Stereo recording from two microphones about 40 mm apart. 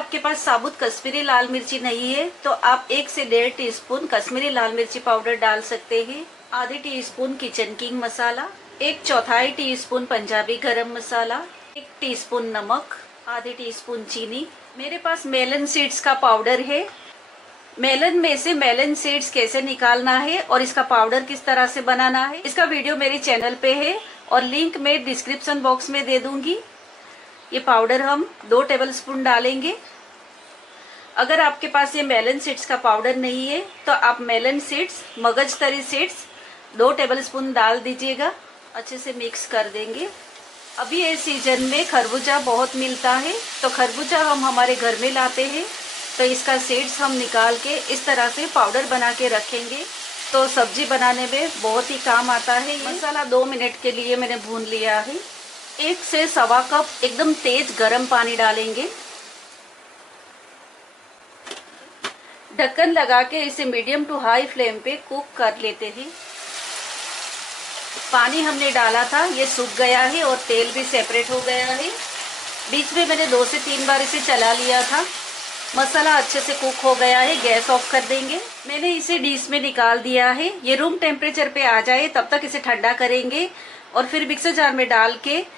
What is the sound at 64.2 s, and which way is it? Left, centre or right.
Speech, left.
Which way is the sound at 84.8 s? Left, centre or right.
Left.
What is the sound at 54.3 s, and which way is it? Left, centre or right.
Speech, centre.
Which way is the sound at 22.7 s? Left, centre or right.
Left.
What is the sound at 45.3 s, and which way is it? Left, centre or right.
Frying, centre.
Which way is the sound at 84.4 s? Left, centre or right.
Left.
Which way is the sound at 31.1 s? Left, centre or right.
Left.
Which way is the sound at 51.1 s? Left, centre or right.
Centre.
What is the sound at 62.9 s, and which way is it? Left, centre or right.
A woman's voice, left.